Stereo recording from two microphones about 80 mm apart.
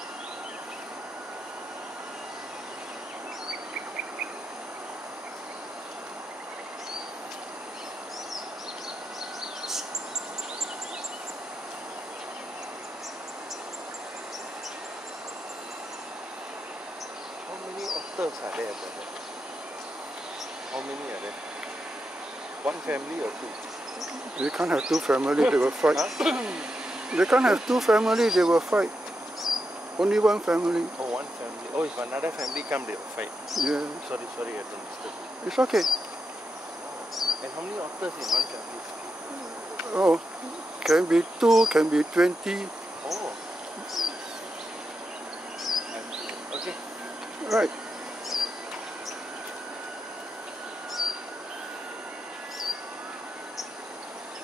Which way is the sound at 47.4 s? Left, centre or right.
Centre.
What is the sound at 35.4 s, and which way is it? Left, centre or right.
Speech, centre.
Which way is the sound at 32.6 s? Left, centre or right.
Right.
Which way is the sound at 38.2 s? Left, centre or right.
Centre.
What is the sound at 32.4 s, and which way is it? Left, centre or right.
Speech, centre.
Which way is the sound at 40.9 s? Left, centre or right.
Centre.